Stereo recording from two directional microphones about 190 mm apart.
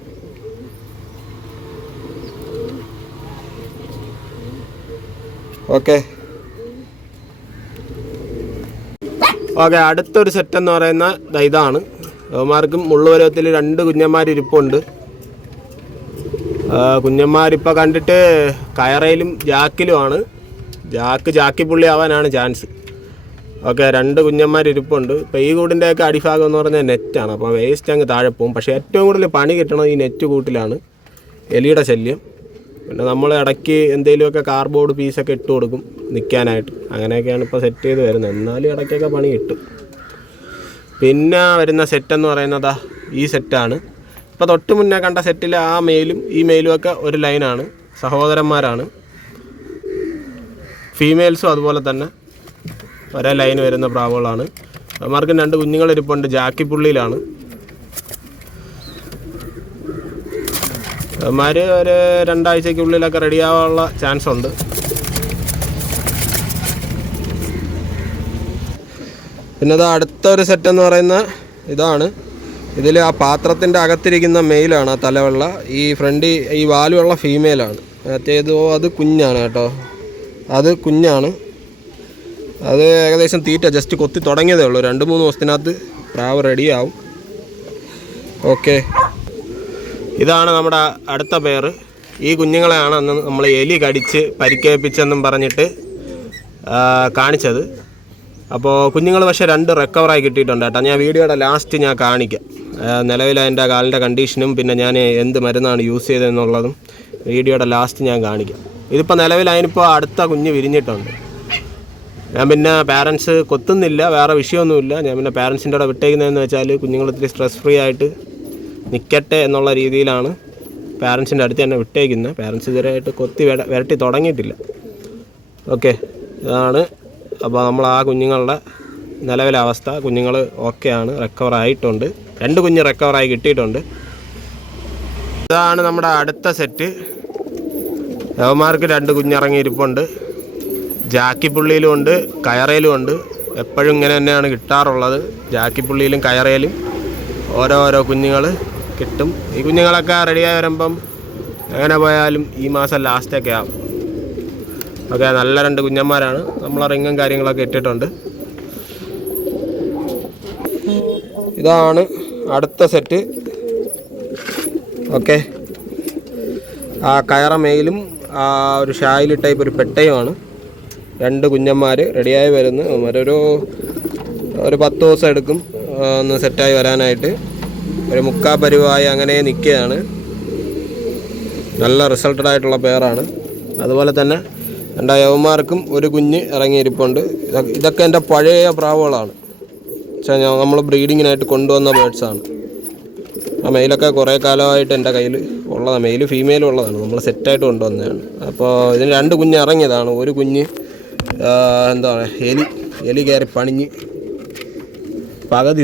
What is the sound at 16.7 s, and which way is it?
Speech, 5° right (ahead or behind).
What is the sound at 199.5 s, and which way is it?
Speech, 20° right (ahead or behind).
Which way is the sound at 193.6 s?
Centre (ahead or behind).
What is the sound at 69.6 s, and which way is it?
A man's voice, 5° left (ahead or behind).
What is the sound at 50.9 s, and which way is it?
Speech, centre (ahead or behind).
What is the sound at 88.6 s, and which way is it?
A man's voice, 10° left (ahead or behind).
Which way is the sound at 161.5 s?
Centre (ahead or behind).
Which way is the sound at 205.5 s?
15° right (ahead or behind).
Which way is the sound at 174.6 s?
5° left (ahead or behind).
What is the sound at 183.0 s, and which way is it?
Speech, 15° left (ahead or behind).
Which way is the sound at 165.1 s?
5° left (ahead or behind).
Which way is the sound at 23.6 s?
Centre (ahead or behind).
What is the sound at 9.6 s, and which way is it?
Speech, 10° right (ahead or behind).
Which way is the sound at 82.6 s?
10° left (ahead or behind).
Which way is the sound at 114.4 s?
5° left (ahead or behind).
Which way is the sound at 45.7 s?
5° left (ahead or behind).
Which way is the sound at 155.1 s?
5° right (ahead or behind).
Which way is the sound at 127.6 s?
5° left (ahead or behind).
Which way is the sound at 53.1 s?
Centre (ahead or behind).